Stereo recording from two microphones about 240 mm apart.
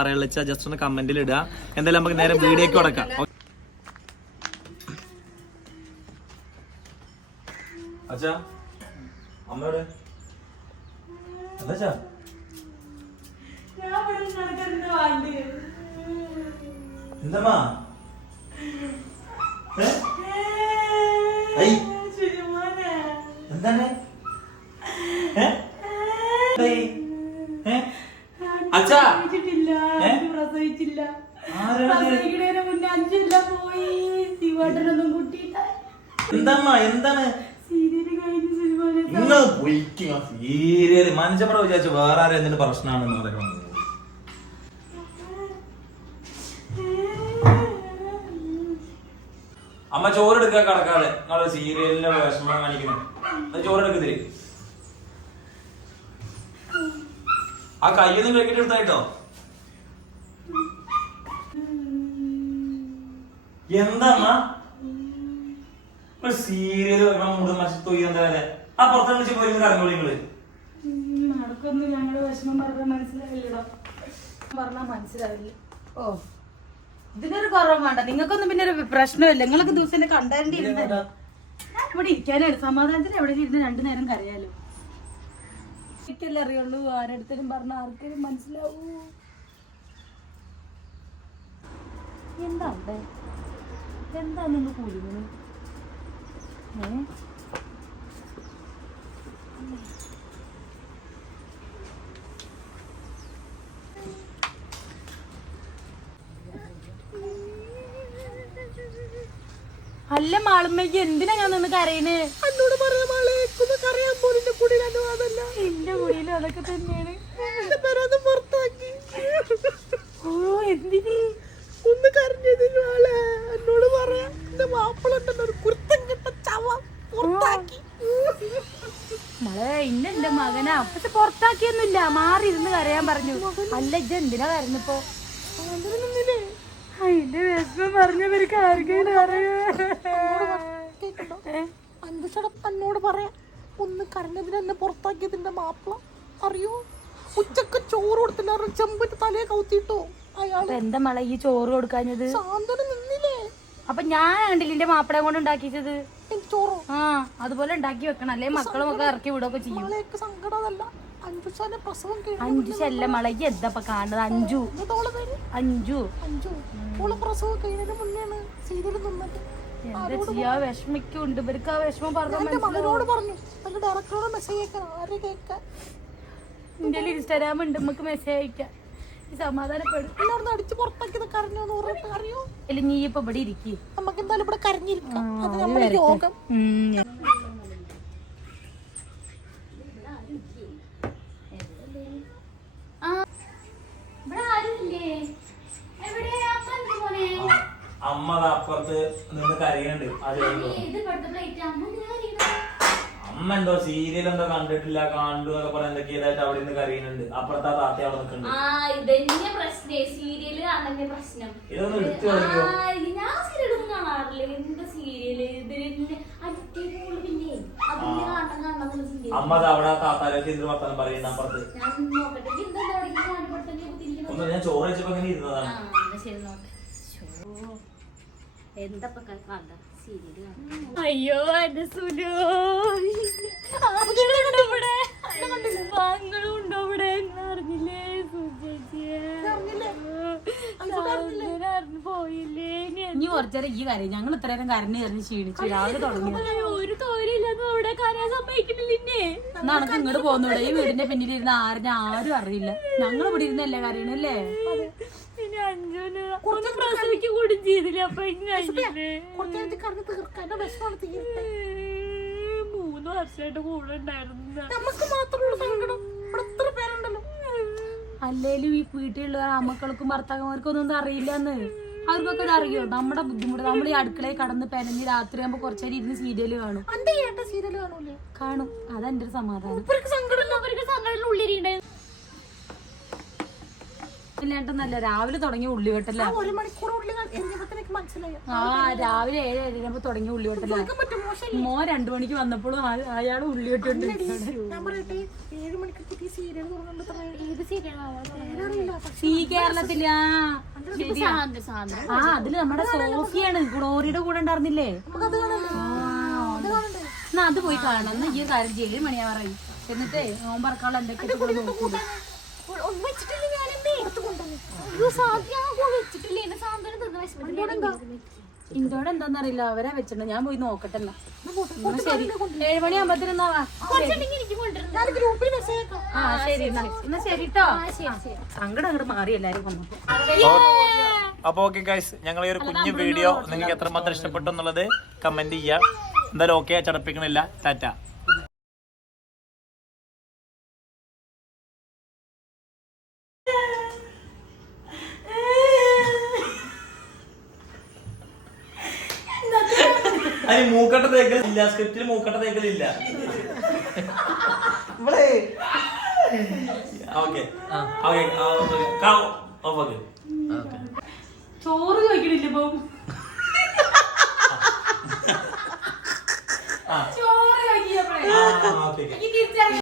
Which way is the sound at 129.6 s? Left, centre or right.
Centre.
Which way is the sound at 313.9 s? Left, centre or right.
Centre.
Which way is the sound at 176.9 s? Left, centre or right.
Centre.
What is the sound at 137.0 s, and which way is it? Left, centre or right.
Speech, centre.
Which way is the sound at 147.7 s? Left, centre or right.
Centre.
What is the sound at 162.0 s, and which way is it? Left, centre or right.
Speech, centre.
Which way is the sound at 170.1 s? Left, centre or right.
Centre.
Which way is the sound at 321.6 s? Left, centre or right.
Centre.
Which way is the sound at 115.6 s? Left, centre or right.
Centre.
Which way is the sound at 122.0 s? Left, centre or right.
Centre.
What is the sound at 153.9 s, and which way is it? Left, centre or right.
A woman's voice, centre.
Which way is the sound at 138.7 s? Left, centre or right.
Centre.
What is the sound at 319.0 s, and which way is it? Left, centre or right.
A woman's voice, centre.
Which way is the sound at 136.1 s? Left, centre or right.
Centre.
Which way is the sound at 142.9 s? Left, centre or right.
Centre.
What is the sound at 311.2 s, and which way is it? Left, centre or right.
A woman's voice, centre.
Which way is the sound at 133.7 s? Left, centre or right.
Centre.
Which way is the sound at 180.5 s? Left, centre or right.
Centre.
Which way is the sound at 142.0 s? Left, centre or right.
Centre.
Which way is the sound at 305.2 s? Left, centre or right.
Centre.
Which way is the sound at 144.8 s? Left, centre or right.
Centre.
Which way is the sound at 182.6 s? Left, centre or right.
Centre.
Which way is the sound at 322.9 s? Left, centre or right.
Centre.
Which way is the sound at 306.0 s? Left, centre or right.
Centre.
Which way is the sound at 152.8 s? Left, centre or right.
Centre.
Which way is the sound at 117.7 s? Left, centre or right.
Centre.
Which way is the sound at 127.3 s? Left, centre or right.
Centre.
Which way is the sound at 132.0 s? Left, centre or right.
Centre.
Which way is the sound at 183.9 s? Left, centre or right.
Centre.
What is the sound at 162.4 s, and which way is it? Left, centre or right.
Speech, centre.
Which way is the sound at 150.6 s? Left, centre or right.
Centre.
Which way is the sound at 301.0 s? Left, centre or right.
Centre.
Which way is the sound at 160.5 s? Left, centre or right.
Centre.